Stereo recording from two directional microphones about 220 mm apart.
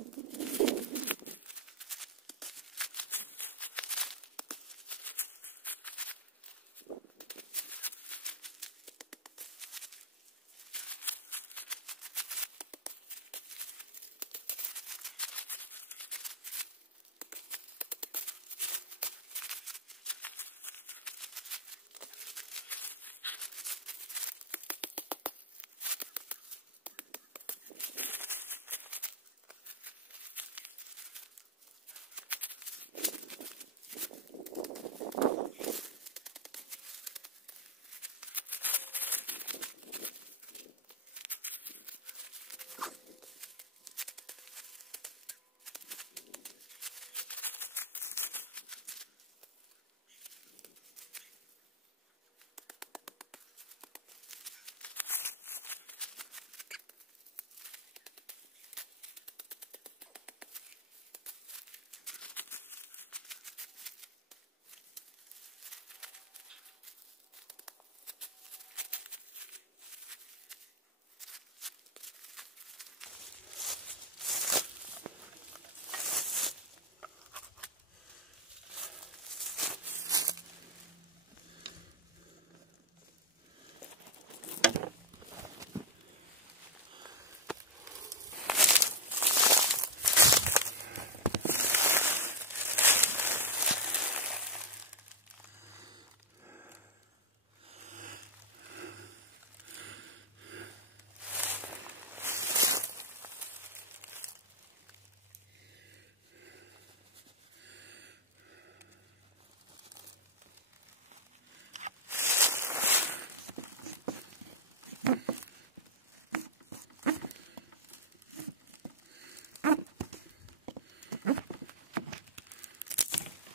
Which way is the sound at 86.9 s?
20° right (ahead or behind).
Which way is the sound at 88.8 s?
10° right (ahead or behind).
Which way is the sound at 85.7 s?
15° right (ahead or behind).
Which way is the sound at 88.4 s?
Centre (ahead or behind).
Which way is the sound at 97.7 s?
30° right (ahead or behind).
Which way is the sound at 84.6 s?
5° left (ahead or behind).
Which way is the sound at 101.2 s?
10° right (ahead or behind).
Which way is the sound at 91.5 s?
10° right (ahead or behind).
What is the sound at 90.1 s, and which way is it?
Walk, 15° right (ahead or behind).